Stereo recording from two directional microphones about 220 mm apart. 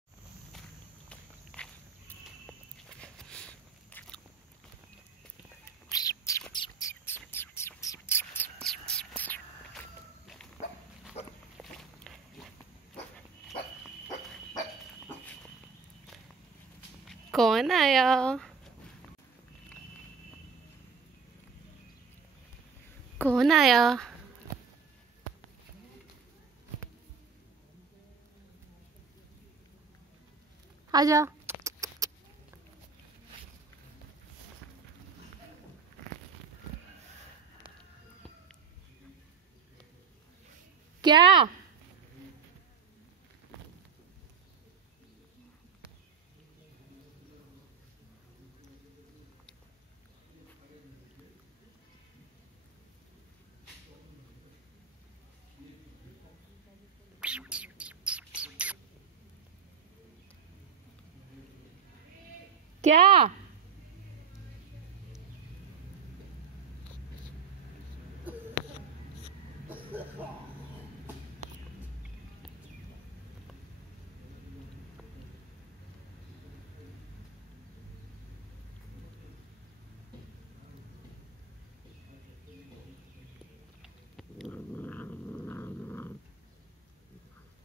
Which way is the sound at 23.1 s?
5° left (ahead or behind).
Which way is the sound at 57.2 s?
5° right (ahead or behind).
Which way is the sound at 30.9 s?
15° right (ahead or behind).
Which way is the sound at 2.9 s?
5° left (ahead or behind).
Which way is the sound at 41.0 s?
20° right (ahead or behind).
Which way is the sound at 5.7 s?
15° left (ahead or behind).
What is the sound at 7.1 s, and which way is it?
Whispering, 10° left (ahead or behind).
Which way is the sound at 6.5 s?
20° left (ahead or behind).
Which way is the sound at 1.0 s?
5° left (ahead or behind).